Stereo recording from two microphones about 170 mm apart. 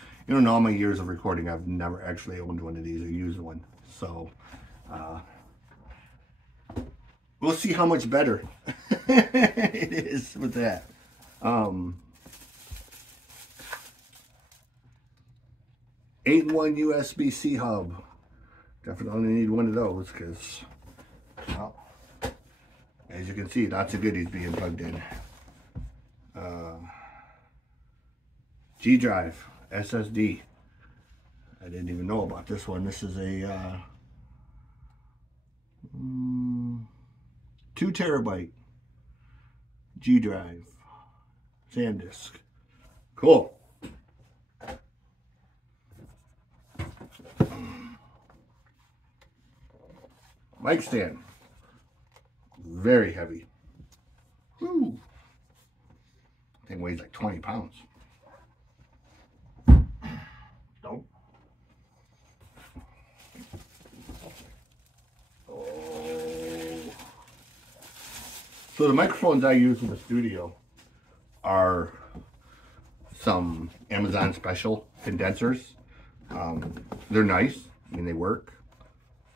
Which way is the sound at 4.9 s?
15° right (ahead or behind).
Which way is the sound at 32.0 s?
5° right (ahead or behind).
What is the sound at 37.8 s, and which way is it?
Speech, centre (ahead or behind).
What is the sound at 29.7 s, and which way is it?
Speech, 10° left (ahead or behind).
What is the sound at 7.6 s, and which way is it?
Speech, 15° right (ahead or behind).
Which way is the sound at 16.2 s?
10° right (ahead or behind).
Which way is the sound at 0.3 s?
Centre (ahead or behind).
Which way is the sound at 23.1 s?
10° right (ahead or behind).